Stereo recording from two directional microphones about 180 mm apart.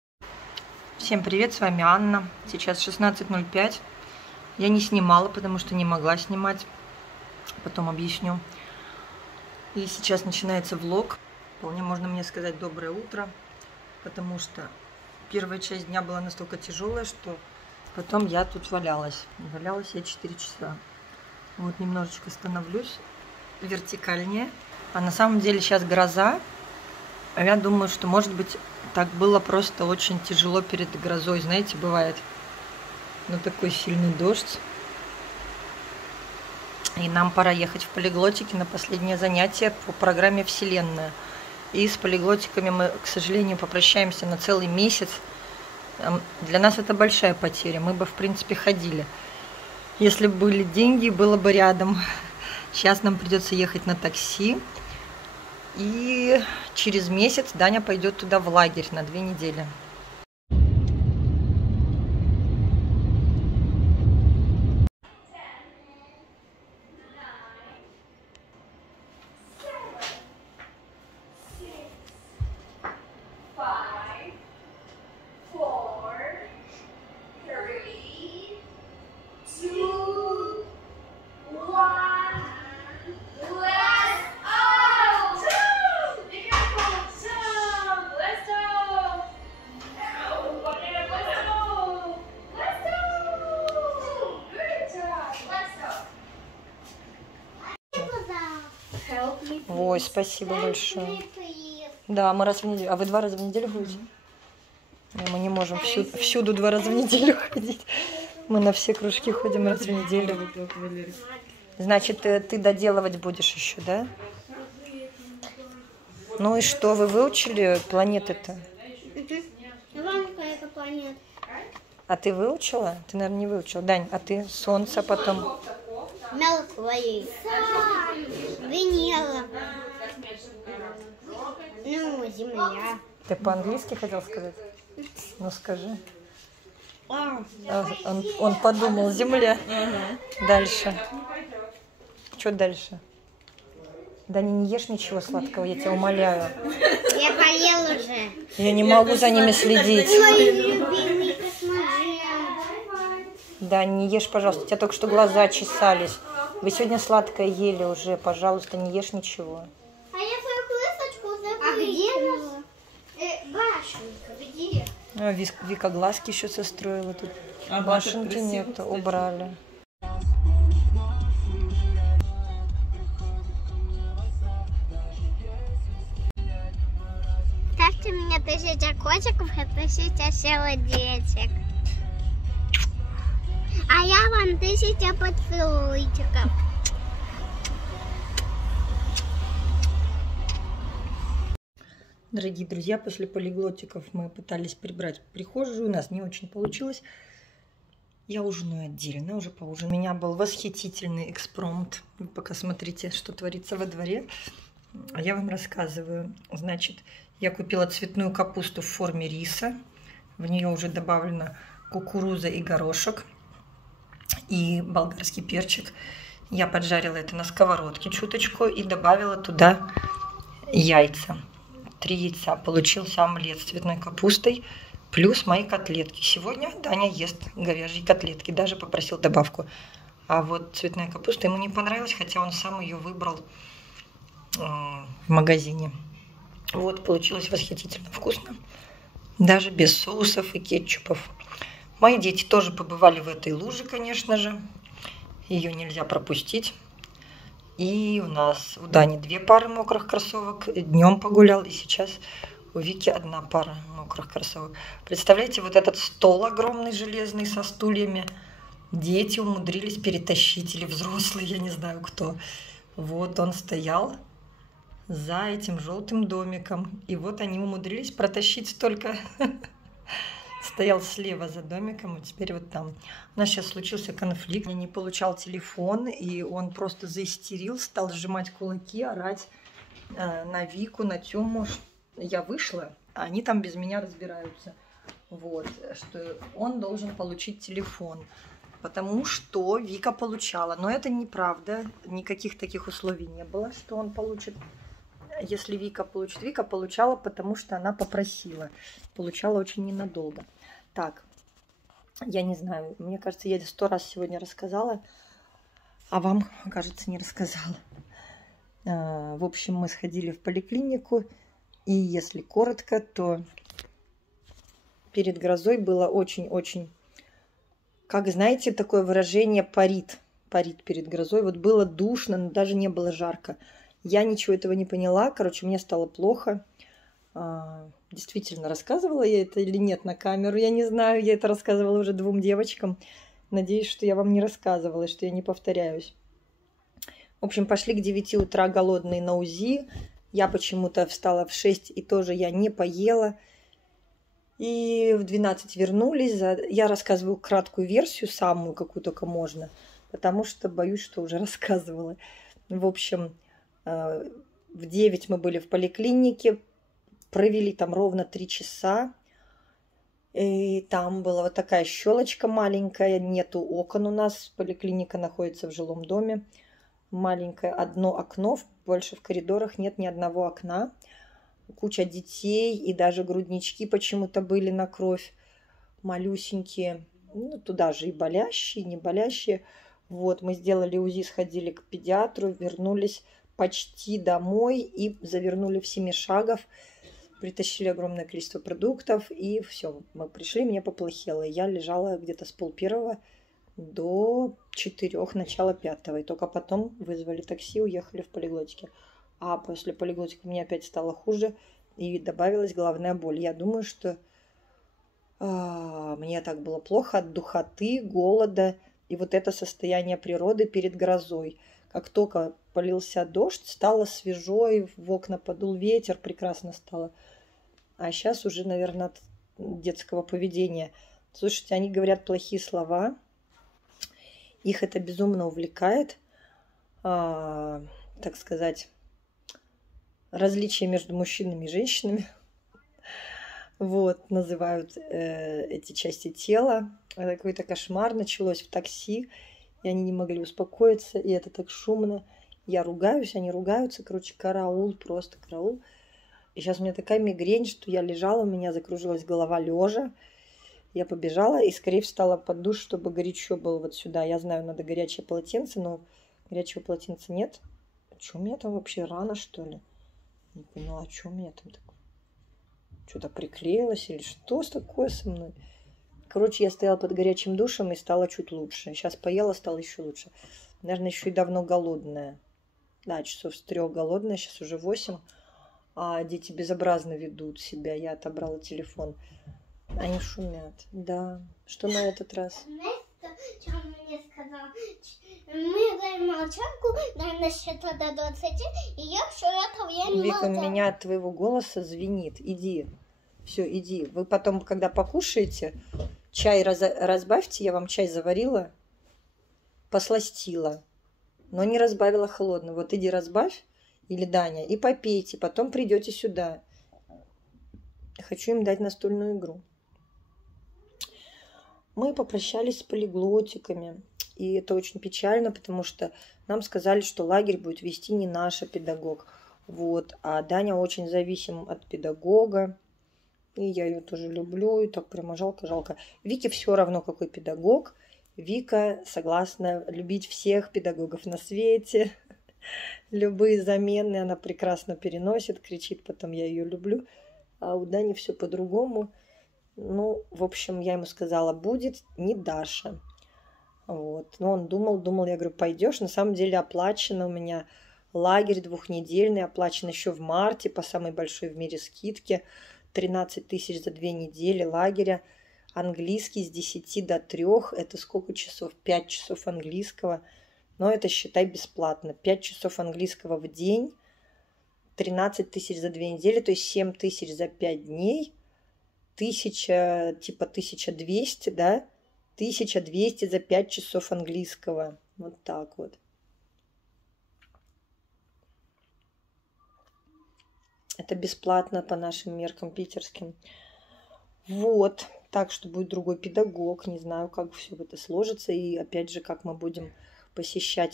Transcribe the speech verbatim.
Всем привет, с вами Анна. Сейчас шестнадцать ноль пять. Я не снимала, потому что не могла снимать. Потом объясню. И сейчас начинается влог. Вполне можно мне сказать доброе утро, потому что первая часть дня была настолько тяжелая, что потом я тут валялась. Валялась я четыре часа. Вот немножечко становлюсь вертикальнее. А на самом деле сейчас гроза. Я думаю, что может быть так было просто очень тяжело перед грозой. Знаете, бывает, ну, такой сильный дождь. И нам пора ехать в полиглотике на последнее занятие по программе «Вселенная». И с полиглотиками мы, к сожалению, попрощаемся на целый месяц. Для нас это большая потеря. Мы бы, в принципе, ходили. Если бы были деньги, было бы рядом. Сейчас нам придется ехать на такси. И через месяц Даня пойдет туда в лагерь на две недели. Ой, спасибо большое. Да, мы раз в неделю. А вы два раза в неделю ходите? Мы не можем всюду, всюду два раза в неделю ходить. Мы на все кружки ходим раз в неделю. Значит, ты, ты доделывать будешь еще, да? Ну и что, вы выучили планеты-то? А ты выучила? Ты, наверное, не выучила. Дань, а ты Солнце потом... Мелквей. Венера. Ну, Земля. Ты по-английски хотел сказать? Ну, скажи. А, он, он подумал, Земля. Угу. Дальше. Что дальше? Да не, не ешь ничего сладкого, я тебя умоляю. Я поел уже. Я не могу за ними следить. Да, не ешь, пожалуйста. У тебя только что глаза чесались. Вы сегодня сладкое ели уже. Пожалуйста, не ешь ничего. А я свою кусочку закрыла. А где она? Э, башенка, где? А, Вика глазки еще состроила тут. А башенки нету, убрали. Ставьте мне тысяча котиков и тысяча сердечек. А я вам тысяча поцелуйчиков. Дорогие друзья, после полиглотиков мы пытались прибрать прихожую. У нас не очень получилось. Я ужинаю отдельно, уже поужинаю. У меня был восхитительный экспромт. Вы пока смотрите, что творится во дворе. А я вам рассказываю. Значит, я купила цветную капусту в форме риса. В нее уже добавлена кукуруза и горошек. И болгарский перчик. Я поджарила это на сковородке чуточку и добавила туда яйца. Три яйца. Получился омлет с цветной капустой плюс мои котлетки. Сегодня Даня ест говяжьи котлетки. Даже попросил добавку. А вот цветная капуста ему не понравилась, хотя он сам ее выбрал э, в магазине. Вот, получилось восхитительно вкусно. Даже без соусов и кетчупов. Мои дети тоже побывали в этой луже, конечно же. Ее нельзя пропустить. И у нас у Дани две пары мокрых кроссовок. Днем погулял, и сейчас у Вики одна пара мокрых кроссовок. Представляете, вот этот стол огромный железный со стульями. Дети умудрились перетащить, или взрослые, я не знаю кто. Вот он стоял за этим желтым домиком. И вот они умудрились протащить столько. Стоял слева за домиком, и теперь вот там. У нас сейчас случился конфликт. Я не получал телефон, и он просто заистерил, стал сжимать кулаки, орать э, на Вику, на Тему. Я вышла, а они там без меня разбираются. Вот, что он должен получить телефон. Потому что Вика получала. Но это неправда. Никаких таких условий не было, что он получит. Если Вика получит, Вика получала, потому что она попросила. Получала очень ненадолго. Так, я не знаю, мне кажется, я сто раз сегодня рассказала, а вам, кажется, не рассказала. В общем, мы сходили в поликлинику, и если коротко, то Перед грозой было очень-очень, как знаете, такое выражение парит. Парит перед грозой. Вот было душно, но даже не было жарко. Я ничего этого не поняла. Короче, мне стало плохо. Действительно, рассказывала я это или нет на камеру, я не знаю. Я это рассказывала уже двум девочкам. Надеюсь, что я вам не рассказывала, что я не повторяюсь. В общем, пошли к девяти утра голодные на УЗИ. Я почему-то встала в шесть и тоже я не поела. И в двенадцать вернулись. Я рассказываю краткую версию, самую, какую только можно, потому что боюсь, что уже рассказывала. В общем, в девять мы были в поликлинике, провели там ровно три часа. И там была вот такая щелочка маленькая, нету окон у нас. Поликлиника находится в жилом доме. Маленькое одно окно, больше в коридорах нет ни одного окна. Куча детей, и даже груднички почему-то были на кровь, малюсенькие, ну, туда же и болящие, и не болящие. Вот, мы сделали УЗИ, сходили к педиатру, вернулись почти домой и завернули в семишагов, притащили огромное количество продуктов, и все, мы пришли, мне поплохело. Я лежала где-то с полпервого до четырех, начала пятого, и только потом вызвали такси, уехали в полиглотике. А после полиглотики мне опять стало хуже, и добавилась головная боль. Я думаю, что а, мне так было плохо от духоты, голода и вот это состояние природы перед грозой. Как только полился дождь, стало свежо, и в окна подул ветер, прекрасно стало. А сейчас уже, наверное, от детского поведения. Слушайте, они говорят плохие слова, их это безумно увлекает, а, так сказать, различия между мужчинами и женщинами. Вот, называют э, эти части тела. Это какой-то кошмар. Началось в такси, и они не могли успокоиться, и это так шумно. Я ругаюсь, они ругаются. Короче, караул, просто караул. И сейчас у меня такая мигрень, что я лежала, у меня закружилась голова лежа. Я побежала и скорее встала под душ, чтобы горячо было вот сюда. Я знаю, надо горячее полотенце, но горячего полотенца нет. Что у меня там вообще, рана, что ли? Не поняла, что у меня там такое? Что-то приклеилось или что такое со мной? Короче, я стояла под горячим душем и стало чуть лучше. Сейчас поела, стало еще лучше. Наверное, еще и давно голодная. Да, часов с трех голодная, сейчас уже восемь. А дети безобразно ведут себя. Я отобрала телефон. Они шумят. Да. Что на этот раз? Что он мне сказал? Мы играем молчанку, наверное, счета до двадцати, и я все это время Вика, молчала. Меня от твоего голоса звенит. Иди. Все, иди. Вы потом, когда покушаете, чай раз... разбавьте. Я вам чай заварила, посластила, но не разбавила холодный. Вот иди разбавь, или Даня, и попейте. Потом придете сюда. Хочу им дать настольную игру. Мы попрощались с полиглотиками, и это очень печально, потому что нам сказали, что лагерь будет вести не наш педагог. Вот. А Даня очень зависим от педагога, и я ее тоже люблю, и так прямо жалко-жалко. Вике все равно, какой педагог. Вика согласна любить всех педагогов на свете, любые замены она прекрасно переносит, кричит потом «я ее люблю», а у Дани все по-другому. Ну, в общем, я ему сказала, будет не Даша. Вот. Но он думал, думал, я говорю, пойдешь. На самом деле оплачено у меня лагерь двухнедельный, оплачен еще в марте по самой большой в мире скидке. тринадцать тысяч за две недели лагеря. Английский с десяти до трёх. Это сколько часов? пять часов английского. Но это, считай, бесплатно. пять часов английского в день. тринадцать тысяч за две недели, то есть семь тысяч за пять дней. Тысяча, типа тысяча двести, да? тысяча двести за пять часов английского. Вот так вот. Это бесплатно по нашим меркам питерским. Вот. Так что будет другой педагог. Не знаю, как все это сложится. И опять же, как мы будем посещать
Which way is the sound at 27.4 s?
5° left (ahead or behind).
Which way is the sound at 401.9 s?
5° left (ahead or behind).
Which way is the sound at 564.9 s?
Centre (ahead or behind).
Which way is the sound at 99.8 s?
5° right (ahead or behind).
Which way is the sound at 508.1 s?
Centre (ahead or behind).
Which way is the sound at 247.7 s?
5° right (ahead or behind).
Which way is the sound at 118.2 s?
5° left (ahead or behind).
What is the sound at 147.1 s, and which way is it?
A child's voice, 45° right (ahead or behind).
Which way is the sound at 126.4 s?
35° right (ahead or behind).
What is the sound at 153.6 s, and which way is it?
Speech, 5° right (ahead or behind).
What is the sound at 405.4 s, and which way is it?
Speech, 5° left (ahead or behind).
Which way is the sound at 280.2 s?
15° right (ahead or behind).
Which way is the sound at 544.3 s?
5° left (ahead or behind).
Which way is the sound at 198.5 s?
Centre (ahead or behind).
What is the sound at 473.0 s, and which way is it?
A woman's voice, centre (ahead or behind).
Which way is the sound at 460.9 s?
Centre (ahead or behind).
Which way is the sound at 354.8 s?
Centre (ahead or behind).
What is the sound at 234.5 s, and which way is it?
Speech, centre (ahead or behind).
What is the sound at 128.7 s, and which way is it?
Speech, 35° right (ahead or behind).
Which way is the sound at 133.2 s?
15° right (ahead or behind).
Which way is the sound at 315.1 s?
Centre (ahead or behind).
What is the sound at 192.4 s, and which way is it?
Speech, centre (ahead or behind).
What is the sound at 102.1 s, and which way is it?
Speech, 5° left (ahead or behind).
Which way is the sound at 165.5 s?
10° right (ahead or behind).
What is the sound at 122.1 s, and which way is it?
Speech, 5° left (ahead or behind).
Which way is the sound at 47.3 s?
10° left (ahead or behind).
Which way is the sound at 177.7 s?
15° left (ahead or behind).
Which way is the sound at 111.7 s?
5° left (ahead or behind).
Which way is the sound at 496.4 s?
Centre (ahead or behind).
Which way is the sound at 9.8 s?
Centre (ahead or behind).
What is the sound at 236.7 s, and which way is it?
Speech, 15° right (ahead or behind).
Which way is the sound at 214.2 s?
5° right (ahead or behind).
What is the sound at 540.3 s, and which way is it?
Speech, centre (ahead or behind).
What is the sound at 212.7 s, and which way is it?
Speech, 5° right (ahead or behind).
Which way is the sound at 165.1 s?
10° right (ahead or behind).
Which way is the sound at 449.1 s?
Centre (ahead or behind).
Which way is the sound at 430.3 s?
Centre (ahead or behind).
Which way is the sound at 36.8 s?
5° right (ahead or behind).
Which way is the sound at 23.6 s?
5° left (ahead or behind).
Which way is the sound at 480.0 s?
Centre (ahead or behind).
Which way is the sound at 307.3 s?
15° left (ahead or behind).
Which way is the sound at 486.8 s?
20° right (ahead or behind).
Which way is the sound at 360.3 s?
Centre (ahead or behind).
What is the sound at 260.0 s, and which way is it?
Speech, centre (ahead or behind).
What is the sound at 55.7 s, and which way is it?
Speech, centre (ahead or behind).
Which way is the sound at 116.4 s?
Centre (ahead or behind).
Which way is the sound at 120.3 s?
30° right (ahead or behind).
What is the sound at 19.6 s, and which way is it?
Speech, 5° right (ahead or behind).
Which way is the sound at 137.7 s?
Centre (ahead or behind).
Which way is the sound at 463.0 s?
Centre (ahead or behind).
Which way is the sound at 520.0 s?
Centre (ahead or behind).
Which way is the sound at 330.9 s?
Centre (ahead or behind).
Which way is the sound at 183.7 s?
5° left (ahead or behind).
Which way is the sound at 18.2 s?
35° left (ahead or behind).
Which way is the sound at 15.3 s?
5° left (ahead or behind).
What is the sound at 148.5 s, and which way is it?
Speech, 5° left (ahead or behind).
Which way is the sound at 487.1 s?
35° right (ahead or behind).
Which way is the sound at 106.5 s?
10° left (ahead or behind).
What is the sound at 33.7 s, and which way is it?
Speech, centre (ahead or behind).